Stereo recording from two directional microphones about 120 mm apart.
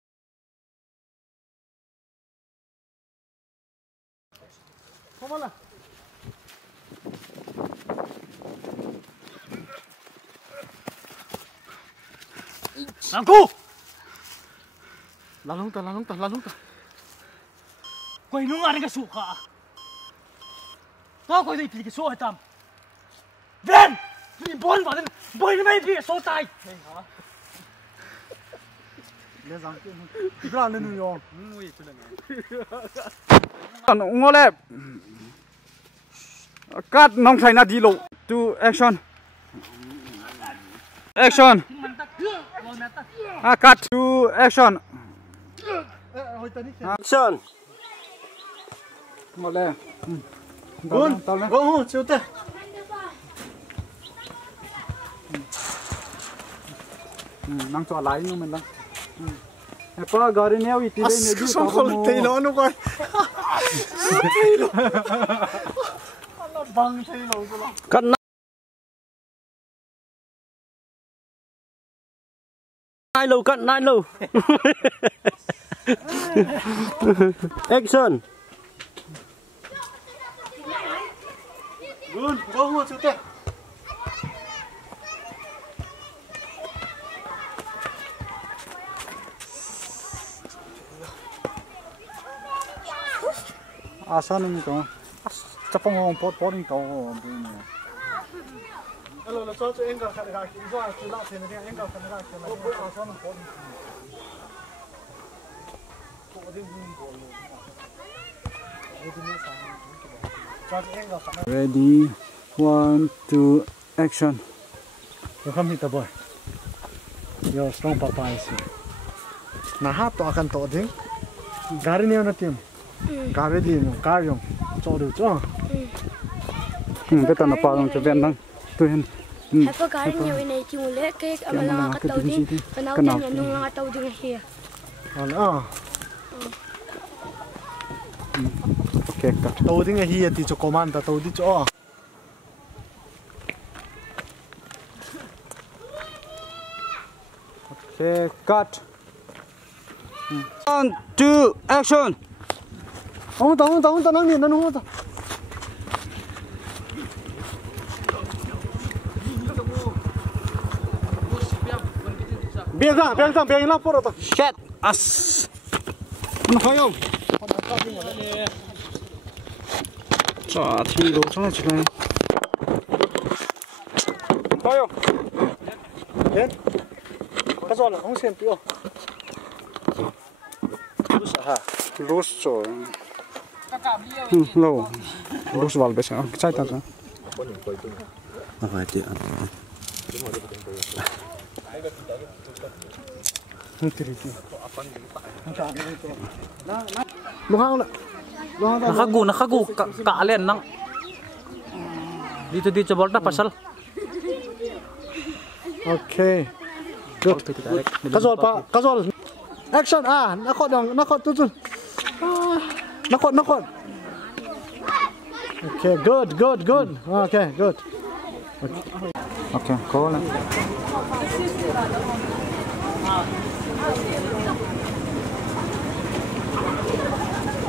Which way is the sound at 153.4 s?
25° left (ahead or behind).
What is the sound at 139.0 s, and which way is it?
Speech, 5° right (ahead or behind).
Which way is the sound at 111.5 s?
25° left (ahead or behind).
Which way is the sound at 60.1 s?
5° left (ahead or behind).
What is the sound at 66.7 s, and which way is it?
Speech, 5° right (ahead or behind).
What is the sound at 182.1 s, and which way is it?
A woman's voice, 5° right (ahead or behind).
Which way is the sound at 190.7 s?
5° left (ahead or behind).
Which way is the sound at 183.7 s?
25° right (ahead or behind).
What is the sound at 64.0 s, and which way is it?
Speech, 5° right (ahead or behind).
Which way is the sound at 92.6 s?
5° left (ahead or behind).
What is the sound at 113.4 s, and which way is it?
Speech, 35° left (ahead or behind).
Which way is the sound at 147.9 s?
35° left (ahead or behind).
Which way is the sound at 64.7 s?
20° right (ahead or behind).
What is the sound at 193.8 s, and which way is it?
Speech, 35° left (ahead or behind).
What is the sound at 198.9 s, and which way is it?
A woman's voice, 5° right (ahead or behind).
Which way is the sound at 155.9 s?
5° left (ahead or behind).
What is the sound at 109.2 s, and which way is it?
A child's voice, 10° left (ahead or behind).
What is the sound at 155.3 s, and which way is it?
Walk, 10° left (ahead or behind).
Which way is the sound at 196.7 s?
30° right (ahead or behind).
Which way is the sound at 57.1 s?
5° left (ahead or behind).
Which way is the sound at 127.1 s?
5° left (ahead or behind).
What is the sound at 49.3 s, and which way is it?
Speech, 45° left (ahead or behind).